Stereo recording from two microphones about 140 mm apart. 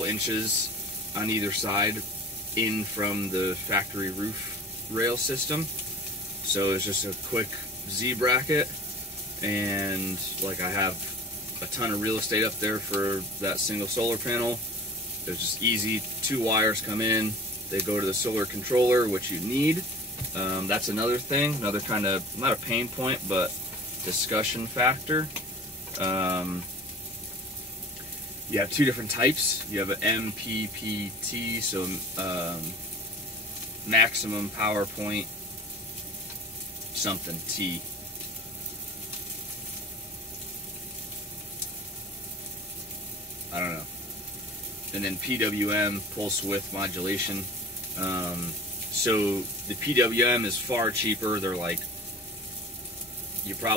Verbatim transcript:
inches on either side in from the factory roof rail system. So it's just a quick Z-bracket, and like I have a ton of real estate up there for that single solar panel. It's just easy, two wires come in, they go to the solar controller, which you need. Um, that's another thing, another kind of, not a pain point, but discussion factor. Um, you have two different types. You have an M P P T, so um, maximum power point something T. I don't know. And then P W M, pulse width modulation. Um, so the P W M is far cheaper. They're like, you probably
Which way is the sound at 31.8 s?
20° right (ahead or behind).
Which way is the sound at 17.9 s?
20° right (ahead or behind).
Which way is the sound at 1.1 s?
25° right (ahead or behind).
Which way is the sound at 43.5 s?
20° right (ahead or behind).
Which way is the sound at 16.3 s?
25° right (ahead or behind).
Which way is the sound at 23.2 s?
20° right (ahead or behind).